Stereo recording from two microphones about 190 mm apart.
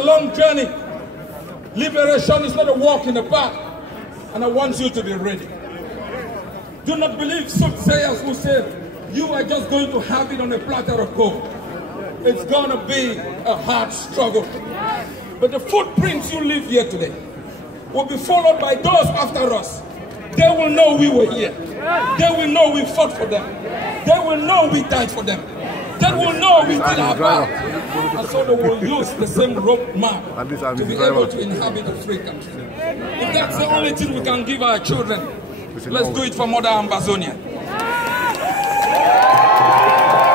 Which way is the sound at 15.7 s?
5° right (ahead or behind).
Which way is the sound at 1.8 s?
20° right (ahead or behind).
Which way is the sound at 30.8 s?
55° right (ahead or behind).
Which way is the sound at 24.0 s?
15° right (ahead or behind).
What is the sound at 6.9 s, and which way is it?
A man's voice, 45° right (ahead or behind).